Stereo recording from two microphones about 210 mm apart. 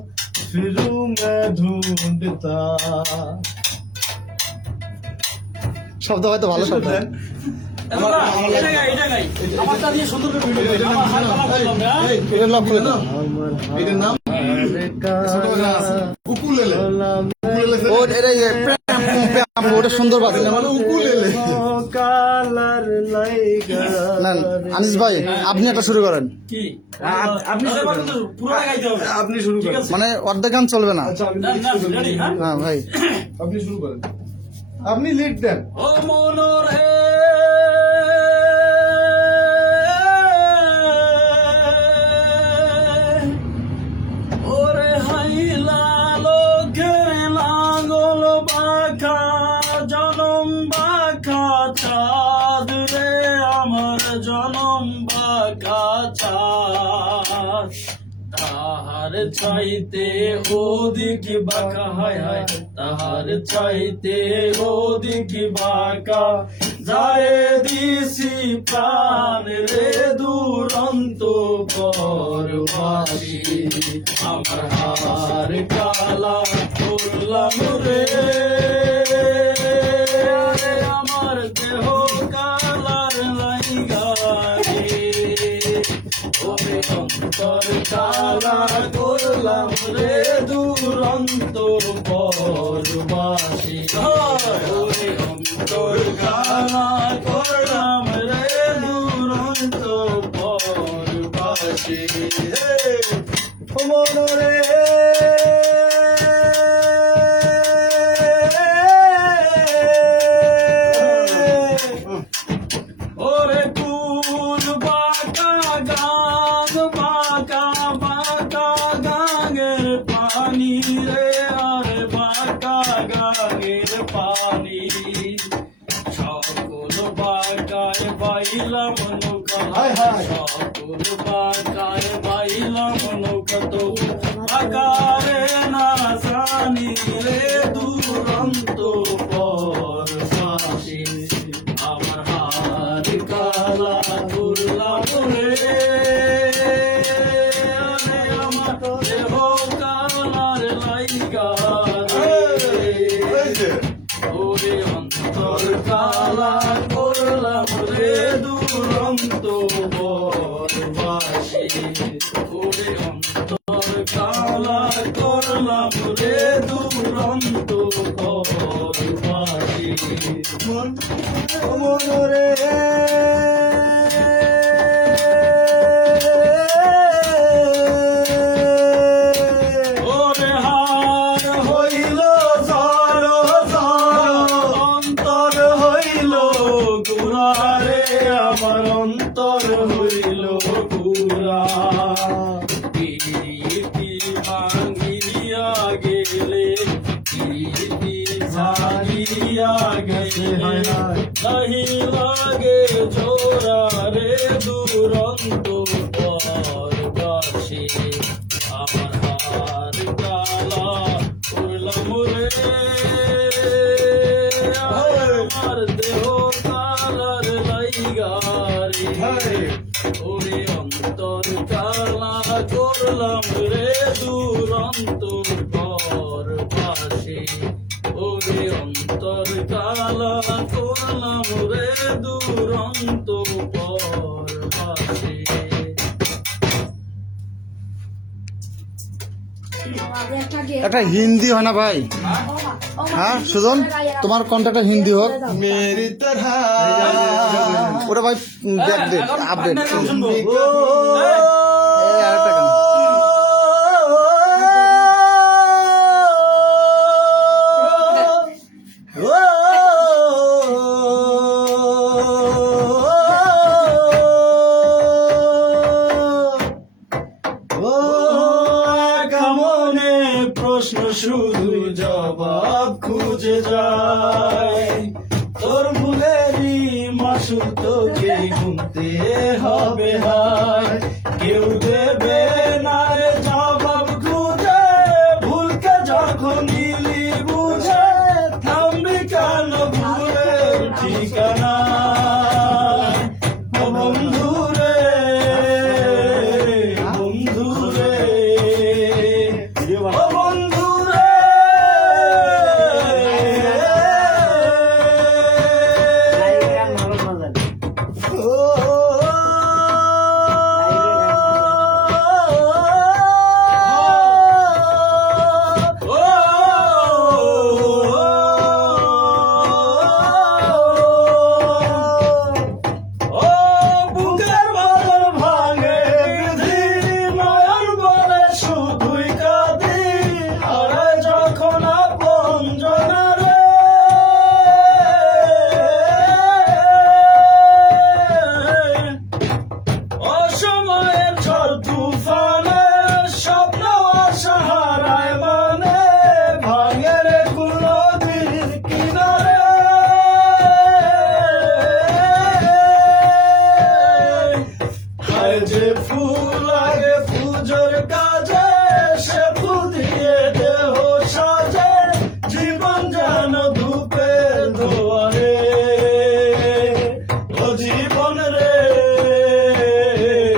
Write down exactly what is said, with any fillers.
फिर मैं ढूंढता শব্দ হয়তো ভালো শব্দ ওটা সুন্দর বাজে আনিস ভাই আপনি একটা শুরু করেন আপনি শুরু করেন মানে অর্ধেক গান চলবে না হ্যাঁ ভাই আপনি শুরু করেন আপনি লিড দেন ও মনোর হে ওরে হাইলা লোকের লাঙ্গল বাঁকা জনম বাঁকা চাঁদ রে আমার জনম বাঁকা চাঁদ তাহার চাইতে ওদিক বাঁকা হায় হায় তাহার চাইতে ওদিক বাঁকা যায় দিছি প্রাণ রে দুরন্ত পরবাসী আমার হার কালা করলাম রে আমার দেহ কালার লাইগা ওরে অন্তর কালা করলাম রে দুরন্ত পরবাসী ওরে অন্তর কালা করলাম রে দুরন্ত পরবাসী মনরে ওরে কুল বাঁকা গান বাঁকা বাঁকা গাঙের পানি রে আরে বাঁকা গাঙের পানি সকল বাঁকায় বাইলাম নৌকা সকল বাঁকায় বাইলাম নৌকা তো বাঁকারে না জানি রে দুরন্ত পরবাসী আমার হার কালা করলাম রে আমার দেহ কালার লাইগা ওরে অন্তর কালা করলাম রে দুরন্ত পরবাসী ওরে অন্তর কালা করলাম রে দুরন্ত পরবাসী মনরে ওরে হার হইল জড় জড় অন্তর হইল গুড়ারে আমার অন্তর হইল গুড়া ভাঙিয়া গেলে প্রীতি ছাড়িয়া গেলে নাহি লাগে জোড়া রে দুরন্ত পরবাসী আমার হার জ্বালা করলাম রে আমার দেহ তালার লাইগারে ওরে অন্তর জ্বালা করলাম রে দুরন্ত পরবাসী ওরে অন্তর জ্বালা করলাম রে দুরন্ত পরবাসী। একটা হিন্দি হয় না ভাই? হ্যাঁ সুজন তোমার কন্ট্যাক্টটা হিন্দি হোক। মেরি তরহ ওরা ভাই আপডেট আপডেট প্রশ্ন শুধু জবাব খুঁজে যায় তোর ভুলেরই মাসুল তোকে গুনতে হবে হায় কেউ দেবে না রে জবাব খুঁজে ভুলকে যখন নিলি বুঝে থামবি কেন ভুলের ঠিকানা ও বন্ধু রে বন্ধু রে যে ফুল লাগে পুজোর কাজে সে ফুল দিয়ে দেহ সাজে জীবন যেন ধূপের ধোয়ারে ও জীবন রে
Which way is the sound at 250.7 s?
15° right (ahead or behind).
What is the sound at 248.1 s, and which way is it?
Speech, 20° right (ahead or behind).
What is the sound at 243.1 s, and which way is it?
Speech, 15° right (ahead or behind).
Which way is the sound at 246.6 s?
50° right (ahead or behind).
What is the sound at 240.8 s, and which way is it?
Speech, 10° right (ahead or behind).